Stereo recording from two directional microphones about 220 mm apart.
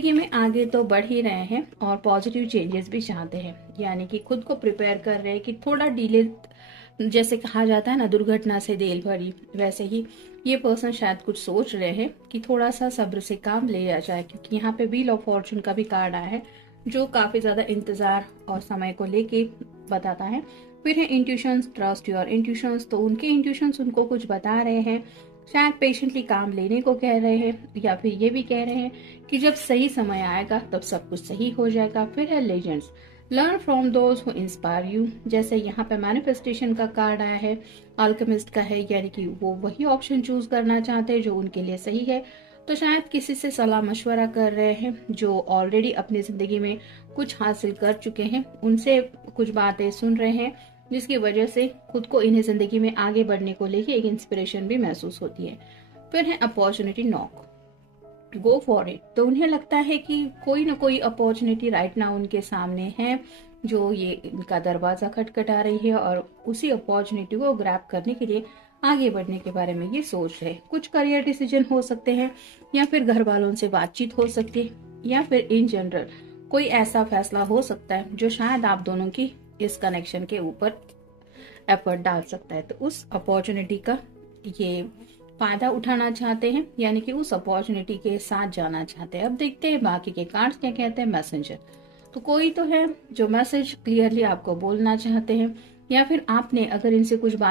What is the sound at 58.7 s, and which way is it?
Speech, 50° right (ahead or behind).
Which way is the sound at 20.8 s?
45° right (ahead or behind).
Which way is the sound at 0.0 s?
50° right (ahead or behind).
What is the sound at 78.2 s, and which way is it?
A woman's voice, 50° right (ahead or behind).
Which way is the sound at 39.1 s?
50° right (ahead or behind).